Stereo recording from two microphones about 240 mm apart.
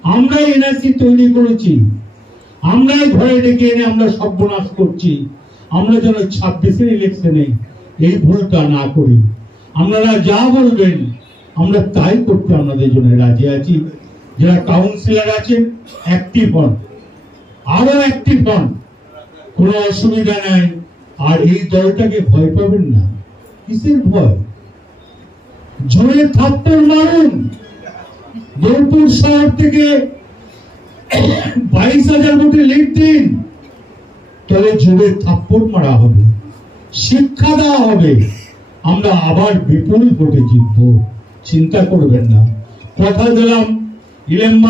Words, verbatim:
আমরাই এনআরসি তৈরি করেছি, আমরাই ঘরে ডেকে এনে আমরা সর্বনাশ করছি। আমরা যেন ছাব্বিশের ইলেকশনে এই ভুলটা না করি। আপনারা যা বলবেন আমরা তাই করতে আপনাদের জন্য রাজি আছি। যারা কাউন্সিলর আছেন অ্যাক্টিভ হন, আরো অ্যাক্টিভ হন, কোনো অসুবিধা নাই। আর এই দলটাকে ভয় পাবেন না। কিসের ভয়? জোরে থাপ্পড় মারুন। বোলপুর শহর থেকে বাইশ হাজার ভোটে লিড দিন, তাহলে জোরে থাপ্পড় মারা হবে, শিক্ষা দেওয়া হবে, আমরা আবার বিপুল ভোটে জিতবো। চিন্তা করবেন না। কথা দিলাম ইলেম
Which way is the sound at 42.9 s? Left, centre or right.
Right.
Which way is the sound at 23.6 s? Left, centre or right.
Right.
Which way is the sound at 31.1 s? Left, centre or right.
Right.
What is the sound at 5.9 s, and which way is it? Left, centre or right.
A man's voice, right.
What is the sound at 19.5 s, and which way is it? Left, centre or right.
A man's voice, right.